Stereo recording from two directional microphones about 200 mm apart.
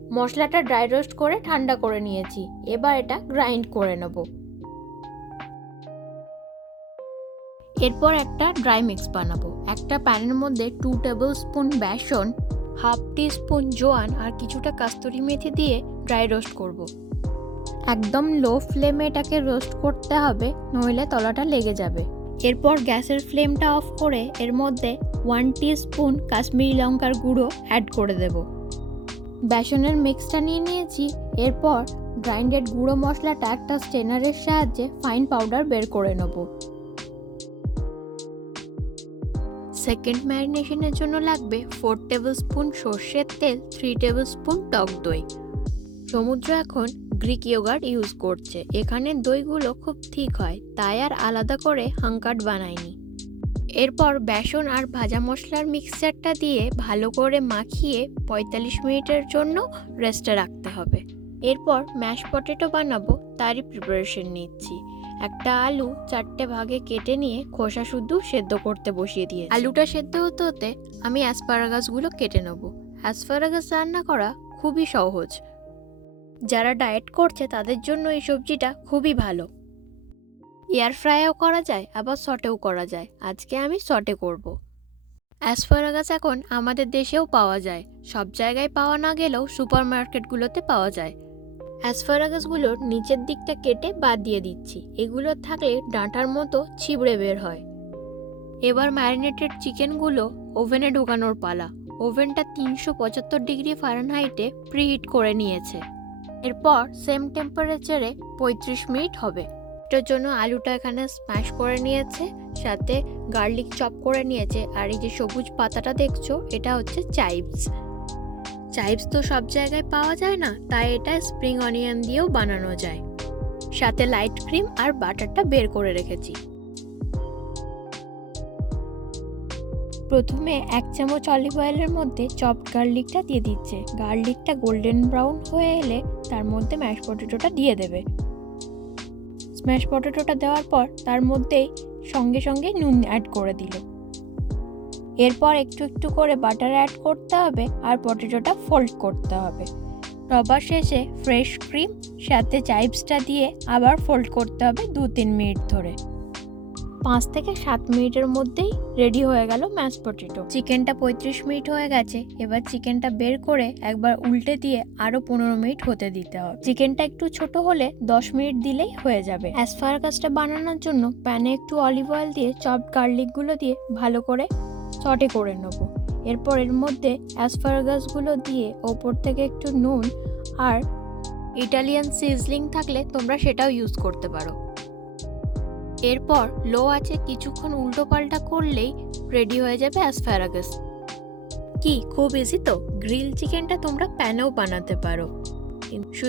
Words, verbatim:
মশলাটা dry roast করে ঠান্ডা করে নিয়েছি, এবার এটা গ্রাইন্ড করে নেব। এরপর একটা ড্রাই মিক্স বানাবো। একটা প্যানের মধ্যে টু টেবিল স্পুন বেসন, হাফ টি স্পুন জোয়ান আর কিছুটা কাস্তুরি মেথি দিয়ে ড্রাই রোস্ট করব। একদম লো ফ্লেমে এটাকে রোস্ট করতে হবে, নইলে তলাটা লেগে যাবে। এরপর গ্যাসের ফ্লেমটা অফ করে এর মধ্যে ওয়ান টি স্পুন কাশ্মীরি লঙ্কার গুঁড়ো অ্যাড করে দেব। বেসনের মিক্সটা নিয়ে নিয়েছি, এরপর গ্রাইন্ডেড গুঁড়ো মশলাটা একটা স্ট্রেনারের সাহায্যে ফাইন পাউডার বের করে নেব। সেকেন্ড ম্যারিনেশনের জন্য লাগবে ফোর টেবিল স্পুন সর্ষের তেল, থ্রি টেবিল স্পুন টক দই। সমুদ্র এখন গ্রিক ইয়োগার্ট ইউজ করছে, এখানে দইগুলো খুব ঠিক হয়, তাই আর আলাদা করে হাঙ্কাট বানাইনি। এরপর বেসন আর ভাজা মশলার মিক্সচারটা দিয়ে ভালো করে মাখিয়ে পঁয়তাল্লিশ মিনিটের জন্য রেস্টে রাখতে হবে। এরপর ম্যাশ পটেটো বানাবো, তারই প্রিপারেশন নিচ্ছি। একটা আলু চারটে ভাগে কেটে নিয়ে খোসা শুদ্ধ সেদ্ধ করতে বসিয়ে দিয়ে আলুটা সেদ্ধ হতে হতে আমি অ্যাসপারাগাসগুলো কেটে নেব। অ্যাসপারাগাস রান্না করা খুবই সহজ, যারা ডায়েট করছে তাদের জন্য এই সবজিটা খুবই ভালো। এয়ার ফ্রাইও করা যায়, আবার সটেও করা যায়। আজকে আমি সটে করব। অ্যাসপারাগাস এখন আমাদের দেশেও পাওয়া যায়, সব জায়গায় পাওয়া না গেলেও সুপার মার্কেটগুলোতে পাওয়া যায়। অ্যাসপারাগাসগুলোর নিচের দিকটা কেটে বাদ দিয়ে দিচ্ছি, এগুলো থাকলে ডাঁটার মতো ছিবড়ে বের হয়। এবার ম্যারিনেটেড চিকেনগুলো ওভেনে ঢোকানোর পালা। ওভেনটা তিনশো পঁচাত্তর ডিগ্রি ফারেনহাইটে প্রিহিট করে নিয়েছে। এরপর সেম টেম্পারেচারে পঁয়ত্রিশ মিনিট হবে। এটার জন্য আলুটা এখানে স্ম্যাশ করে নিয়েছে, সাথে গার্লিক চপ করে নিয়েছে, আর এই যে সবুজ পাতাটা দেখছো এটা হচ্ছে চাইভস। চাইভস তো সব জায়গায় পাওয়া যায় না, তাই এটা স্প্রিং অনিয়ন দিয়েও বানানো যায়। সাথে লাইট ক্রিম আর বাটারটা বের করে রেখেছি। প্রথমে এক চামচ অলিভ অয়েলের মধ্যে চপড গার্লিকটা দিয়ে দিচ্ছে। গার্লিকটা গোল্ডেন ব্রাউন হয়ে এলে তার মধ্যে ম্যাশ পটেটোটা দিয়ে দেবে। স্ম্যাশ পটেটোটা দেওয়ার পর তার মধ্যেই সঙ্গে সঙ্গে নুন অ্যাড করে দিল। এরপর একটু একটু করে বাটার অ্যাড করতে হবে আর পটেটোটা ফোল্ড করতে হবে। সবার শেষে ফ্রেশ ক্রিম সাথে চাইভসটা দিয়ে আবার ফোল্ড করতে হবে দু তিন মিনিট ধরে। পাঁচ থেকে সাত মিনিটের মধ্যেই রেডি হয়ে গেল ম্যাশ পটেটো। চিকেনটা পঁয়ত্রিশ মিনিট হয়ে গেছে, এবার চিকেনটা বের করে একবার উল্টে দিয়ে আরো পনেরো মিনিট হতে দিতে হবে। চিকেনটা একটু ছোট হলে দশ মিনিট দিলেই হয়ে যাবে। অ্যাসপারাগাসটা বানানোর জন্য প্যানে একটু অলিভ অয়েল দিয়ে চপড গার্লিকগুলো দিয়ে ভালো করে সটে করে নেব। এরপর এর মধ্যে অ্যাসপারাগাসগুলো দিয়ে ওপর থেকে একটু নুন আর ইটালিয়ান সিজলিং থাকলে তোমরা সেটাও ইউজ করতে পারো। এরপর লো আছে কিছুক্ষণ উল্টো পাল্টা করলেই রেডি হয়ে যাবে অ্যাসপারাগাস। কি খুব ইজি তো? গ্রিল চিকেনটা তোমরা প্যানেও বানাতে পারো, শুধু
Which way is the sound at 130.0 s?
40° right (ahead or behind).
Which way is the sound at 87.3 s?
50° right (ahead or behind).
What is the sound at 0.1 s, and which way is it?
Speech, 15° right (ahead or behind).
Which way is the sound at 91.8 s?
35° right (ahead or behind).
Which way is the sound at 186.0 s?
50° right (ahead or behind).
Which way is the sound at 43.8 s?
40° right (ahead or behind).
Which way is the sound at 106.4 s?
25° right (ahead or behind).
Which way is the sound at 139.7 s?
40° right (ahead or behind).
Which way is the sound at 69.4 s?
45° right (ahead or behind).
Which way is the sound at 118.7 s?
45° right (ahead or behind).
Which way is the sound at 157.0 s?
30° right (ahead or behind).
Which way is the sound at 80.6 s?
35° right (ahead or behind).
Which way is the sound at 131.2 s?
40° right (ahead or behind).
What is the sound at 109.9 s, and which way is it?
Speech, 45° right (ahead or behind).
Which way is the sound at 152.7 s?
45° right (ahead or behind).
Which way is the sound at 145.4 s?
35° right (ahead or behind).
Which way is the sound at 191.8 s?
40° right (ahead or behind).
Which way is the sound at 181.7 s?
45° right (ahead or behind).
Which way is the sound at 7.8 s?
30° right (ahead or behind).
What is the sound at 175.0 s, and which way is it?
Speech, 30° right (ahead or behind).